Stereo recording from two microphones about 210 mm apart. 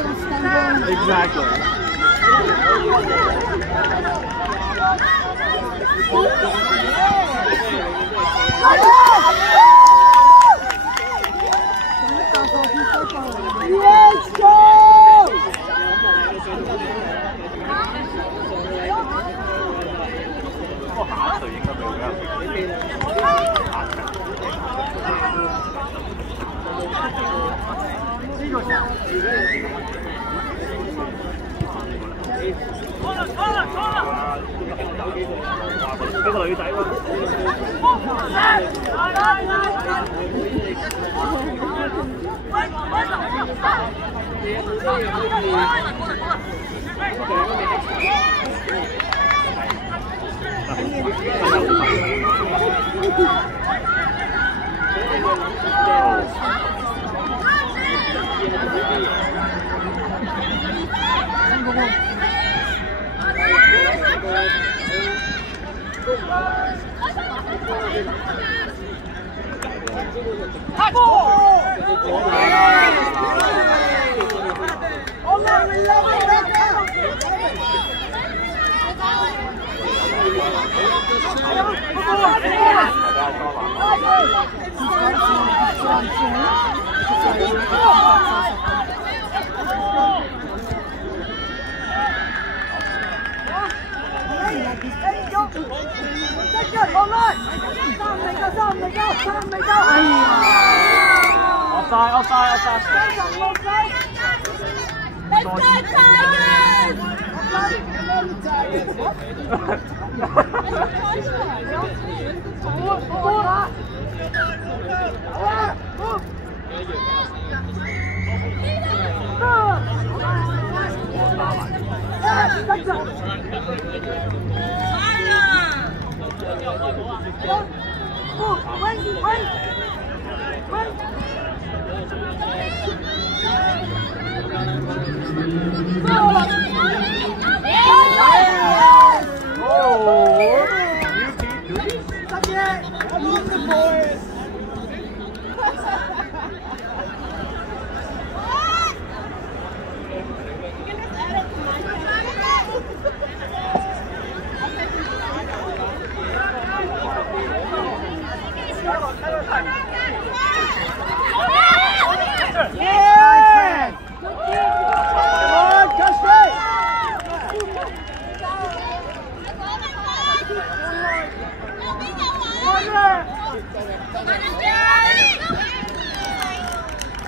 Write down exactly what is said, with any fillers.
Exactly. Let's go! Offside, offside, offside. Let's go, Tigers!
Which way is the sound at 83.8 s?
20° right (ahead or behind).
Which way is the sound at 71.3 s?
50° right (ahead or behind).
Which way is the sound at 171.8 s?
25° left (ahead or behind).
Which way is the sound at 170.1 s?
25° left (ahead or behind).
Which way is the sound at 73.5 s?
55° right (ahead or behind).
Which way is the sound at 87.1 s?
25° right (ahead or behind).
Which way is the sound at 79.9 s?
35° right (ahead or behind).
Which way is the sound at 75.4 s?
55° right (ahead or behind).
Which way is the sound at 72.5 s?
50° right (ahead or behind).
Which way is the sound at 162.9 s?
5° right (ahead or behind).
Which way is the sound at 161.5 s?
5° right (ahead or behind).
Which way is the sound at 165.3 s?
5° right (ahead or behind).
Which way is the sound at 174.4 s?
35° right (ahead or behind).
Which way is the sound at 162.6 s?
5° left (ahead or behind).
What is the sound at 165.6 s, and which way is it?
Run, 20° right (ahead or behind).